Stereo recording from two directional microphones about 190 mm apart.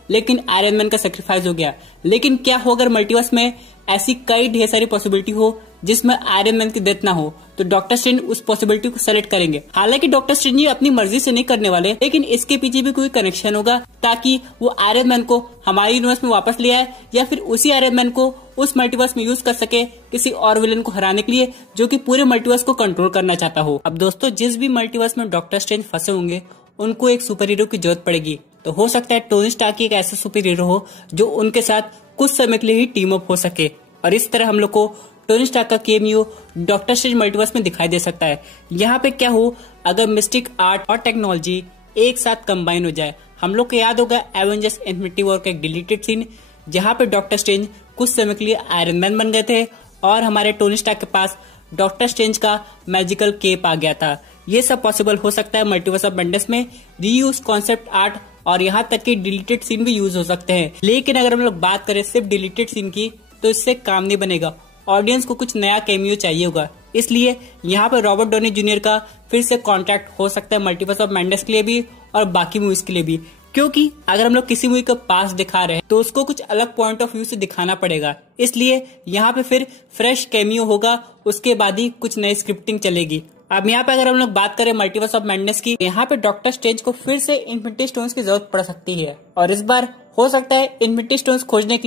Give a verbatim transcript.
लेकिन iron man का sacrifice हो गया। लेकिन क्या हो अगर मल्टीवर्स में ऐसी कई ढेर सारी पॉसिबिलिटी हो जिसमें आयरन मैन की डेथ ना हो, तो डॉक्टर स्ट्रेंज उस पॉसिबिलिटी को सेलेक्ट करेंगे। हालांकि डॉक्टर स्ट्रेंज ये अपनी मर्जी से नहीं करने वाले, लेकिन इसके पीछे भी कोई कनेक्शन होगा ताकि वो आयरन मैन को हमारे यूनिवर्स में वापस ले आए, या फिर उसी आयरन मैन को उस मल्टीवर्स में यूज कर सके किसी और विलेन को हराने के लिए जो कि पूरे मल्टीवर्स को कंट्रोल करना चाहता हो। अब दोस्तों, जिस भी मल्टीवर्स में डॉक्टर स्ट्रेंज फंसे होंगे उनको एक सुपर हीरो की जरूरत पड़ेगी। तो हो सकता है टोनी स्टार्क की एक ऐसा सुपर हीरो हो जो उनके साथ कुछ समय के लिए ही टीम अप हो सके, और इस तरह हम लोग को टोनी स्टार्क का केमियो डॉक्टर स्ट्रेंज मल्टीवर्स में दिखाई दे सकता है। यहाँ पे क्या हो अगर मिस्टिक आर्ट और टेक्नोलॉजी एक साथ कंबाइन हो जाए। हम लोग को याद होगा एवेंजर्स इन्फिनिटी वॉर का एक डिलीटेड सीन जहाँ पे डॉक्टर स्ट्रेंज कुछ समय के लिए आयरन मैन बन गए थे और हमारे टोनी स्टार्क के पास डॉक्टर स्ट्रेंज का मैजिकल केप आ गया था। ये सब पॉसिबल हो सकता है मल्टीवर्स ऑफ मैडनेस में। रीयूज, कॉन्सेप्ट आर्ट और यहाँ तक कि डिलीटेड सीन भी यूज हो सकते हैं। लेकिन अगर हम लोग बात करें सिर्फ डिलीटेड सीन की तो इससे काम नहीं बनेगा, ऑडियंस को कुछ नया कैमियो चाहिए होगा। इसलिए यहाँ पे रॉबर्ट डॉनी जूनियर का फिर से कॉन्ट्रैक्ट हो सकता है मल्टीवर्स ऑफ मैडनेस के लिए भी और बाकी मूवीज के लिए भी, क्योंकि अगर हम लोग किसी मूवी का पास दिखा रहे हैं तो उसको कुछ अलग पॉइंट ऑफ व्यू से दिखाना पड़ेगा। इसलिए यहाँ पे फिर फ्रेश कैमियो होगा, उसके बाद ही कुछ नई स्क्रिप्टिंग चलेगी। अब यहाँ पे अगर हम लोग बात करें मल्टीवर्स ऑफ मैडनेस की, यहाँ पे डॉक्टर स्ट्रेंज को फिर से इन्फिनिटी स्टोन्स की जरूरत पड़ सकती है, और इस बार हो सकता है इन्फिनिटी स्टोन्स खोजने के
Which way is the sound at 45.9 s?
35° left (ahead or behind).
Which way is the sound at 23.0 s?
35° left (ahead or behind).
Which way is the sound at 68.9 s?
35° left (ahead or behind).